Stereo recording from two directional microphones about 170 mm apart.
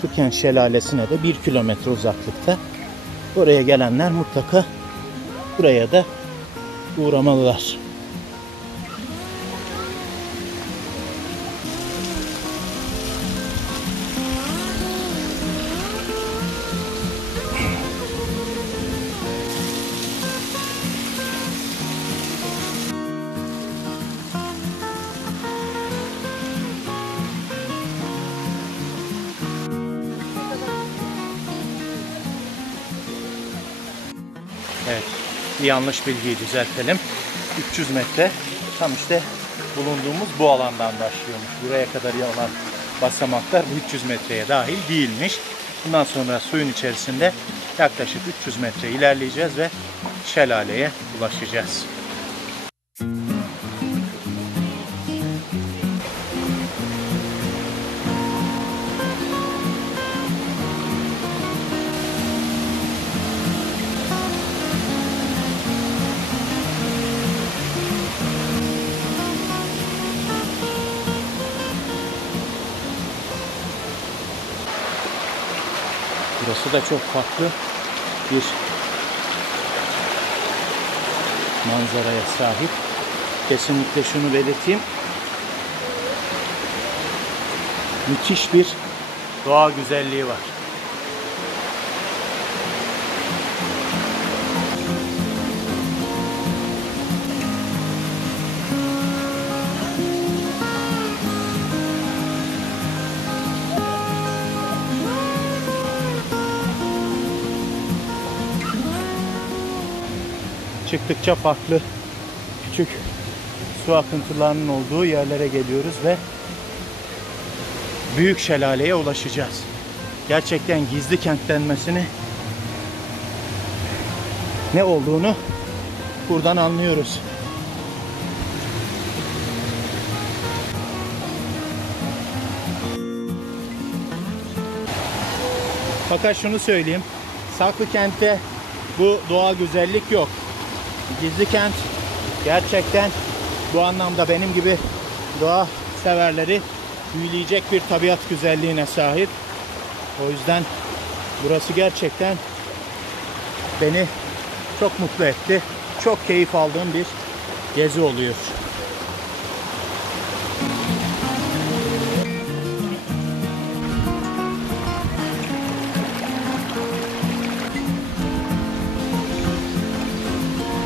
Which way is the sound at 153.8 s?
20° right (ahead or behind).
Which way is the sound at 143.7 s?
35° right (ahead or behind).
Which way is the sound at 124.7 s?
15° right (ahead or behind).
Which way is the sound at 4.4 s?
25° right (ahead or behind).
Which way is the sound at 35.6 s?
5° right (ahead or behind).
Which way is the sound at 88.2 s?
35° right (ahead or behind).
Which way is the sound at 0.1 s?
25° right (ahead or behind).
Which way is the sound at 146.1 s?
40° right (ahead or behind).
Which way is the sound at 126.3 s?
20° right (ahead or behind).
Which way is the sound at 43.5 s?
10° left (ahead or behind).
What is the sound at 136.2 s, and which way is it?
Speech, 50° right (ahead or behind).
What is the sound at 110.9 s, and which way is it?
Speech, 5° right (ahead or behind).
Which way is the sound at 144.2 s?
20° right (ahead or behind).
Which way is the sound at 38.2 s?
10° left (ahead or behind).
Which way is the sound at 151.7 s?
50° right (ahead or behind).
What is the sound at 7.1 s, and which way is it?
Speech, 30° right (ahead or behind).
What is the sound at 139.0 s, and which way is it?
Speech, 45° right (ahead or behind).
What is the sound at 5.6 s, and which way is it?
Speech, 40° right (ahead or behind).